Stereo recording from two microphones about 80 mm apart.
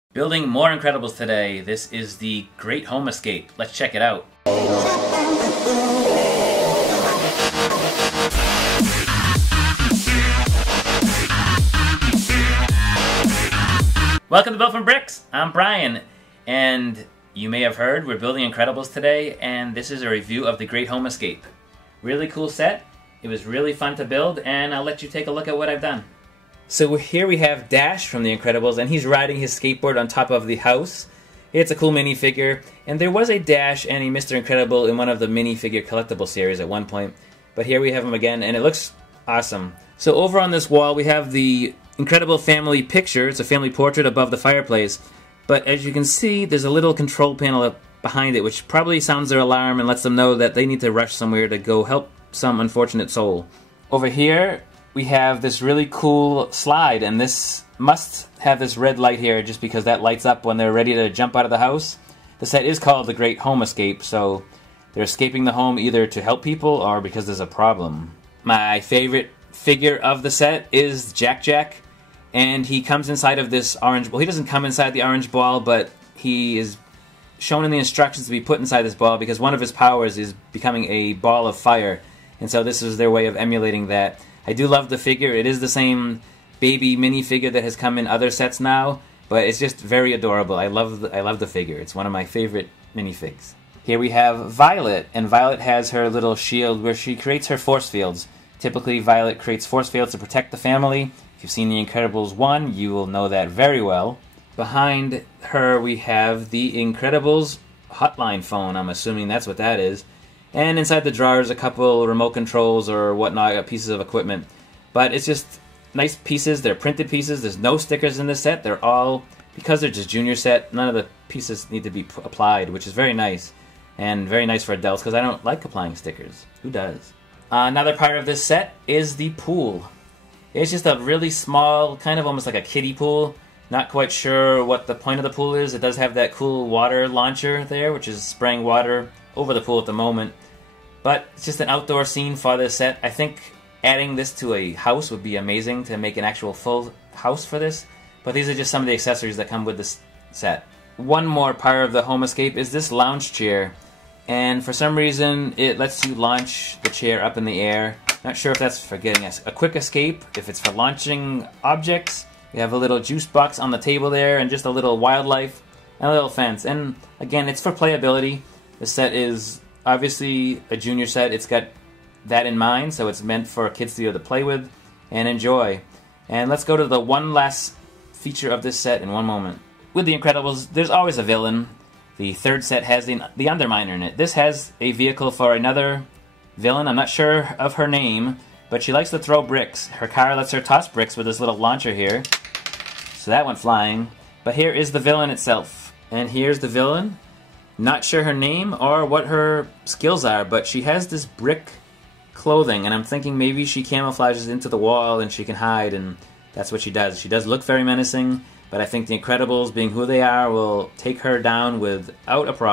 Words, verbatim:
Building more Incredibles today. This is the Great Home Escape. Let's check it out. Welcome to Built from Bricks. I'm Brian, and you may have heard we're building Incredibles today, and this is a review of the Great Home Escape. Really cool set. It was really fun to build, and I'll let you take a look at what I've done. So here we have Dash from The Incredibles, and he's riding his skateboard on top of the house. It's a cool minifigure, and there was a Dash and a Mister Incredible in one of the minifigure collectible series at one point. But here we have him again, and it looks awesome. So over on this wall we have the Incredible family picture. It's a family portrait above the fireplace. But as you can see, there's a little control panel up behind it, which probably sounds their alarm and lets them know that they need to rush somewhere to go help some unfortunate soul. Over here we have this really cool slide, and this must have this red light here just because that lights up when they're ready to jump out of the house. The set is called The Great Home Escape, so they're escaping the home either to help people or because there's a problem. My favorite figure of the set is Jack Jack, and he comes inside of this orange ball. He doesn't come inside the orange ball, but he is shown in the instructions to be put inside this ball because one of his powers is becoming a ball of fire, and so this is their way of emulating that. I do love the figure. It is the same baby minifigure that has come in other sets now, but it's just very adorable. I love the, I love the figure. It's one of my favorite minifigs. Here we have Violet, and Violet has her little shield where she creates her force fields. Typically, Violet creates force fields to protect the family. If you've seen The Incredibles one, you will know that very well. Behind her we have the Incredibles hotline phone. I'm assuming that's what that is. And inside the drawers, a couple remote controls or whatnot, pieces of equipment. But it's just nice pieces. They're printed pieces. There's no stickers in this set. They're all, because they're just junior set, none of the pieces need to be applied, which is very nice. And very nice for adults, because I don't like applying stickers. Who does? Uh, another part of this set is the pool. It's just a really small, kind of almost like a kiddie pool. Not quite sure what the point of the pool is. It does have that cool water launcher there, which is spraying water over the pool at the moment. But it's just an outdoor scene for this set. I think adding this to a house would be amazing to make an actual full house for this. But these are just some of the accessories that come with this set. One more part of the home escape is this lounge chair. And for some reason, it lets you launch the chair up in the air. Not sure if that's for getting a, a quick escape, if it's for launching objects. You have a little juice box on the table there, and just a little wildlife, and a little fence. And again, it's for playability. The set is obviously a junior set. It's got that in mind, so it's meant for kids to be able to play with and enjoy. And let's go to the one last feature of this set in one moment. With The Incredibles, there's always a villain. The third set has the, the Underminer in it. This has a vehicle for another villain. I'm not sure of her name, but she likes to throw bricks. Her car lets her toss bricks with this little launcher here. So that went flying. But here is the villain itself. And here's the villain. Not sure her name or what her skills are, but she has this brick clothing, and I'm thinking maybe she camouflages into the wall and she can hide, and that's what she does. She does look very menacing, but I think The Incredibles, being who they are, will take her down without a problem.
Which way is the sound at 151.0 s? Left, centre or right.
Left.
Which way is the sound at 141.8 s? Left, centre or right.
Left.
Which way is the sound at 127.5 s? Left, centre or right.
Left.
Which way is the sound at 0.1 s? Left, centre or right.
Centre.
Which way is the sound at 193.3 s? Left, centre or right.
Left.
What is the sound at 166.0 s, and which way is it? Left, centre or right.
Speech, left.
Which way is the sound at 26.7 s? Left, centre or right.
Left.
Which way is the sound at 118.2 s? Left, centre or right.
Left.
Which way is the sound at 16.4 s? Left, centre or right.
Centre.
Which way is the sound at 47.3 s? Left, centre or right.
Left.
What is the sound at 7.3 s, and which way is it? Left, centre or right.
Music, centre.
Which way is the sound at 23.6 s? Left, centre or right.
Centre.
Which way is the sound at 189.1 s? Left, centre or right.
Left.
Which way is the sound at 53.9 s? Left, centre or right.
Left.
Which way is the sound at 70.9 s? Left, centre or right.
Left.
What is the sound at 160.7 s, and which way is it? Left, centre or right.
Speech, left.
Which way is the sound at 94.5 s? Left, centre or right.
Left.